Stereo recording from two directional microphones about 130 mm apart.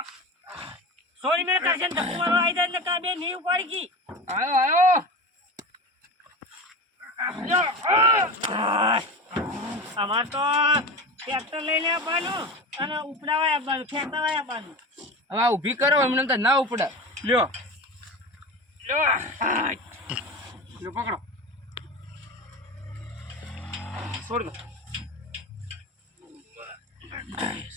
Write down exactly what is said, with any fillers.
sorry મેં કરશે ને તમારો આઈ જાય ને કા બે ની ઉપાડી ગઈ આયો આયો અમાર તો ટ્રેક્ટર લઈને આવવાનું અને ઉપડાવાય આવવાનું ખેંચાવાય આવવાનું હવે ઊભી કરો એમને તો ના ઉપડા લ્યો લ્યો લ્યો પકડો છોડ દો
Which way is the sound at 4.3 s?
75° right (ahead or behind).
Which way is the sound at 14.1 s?
40° right (ahead or behind).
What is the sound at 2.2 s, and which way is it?
Speech, 40° right (ahead or behind).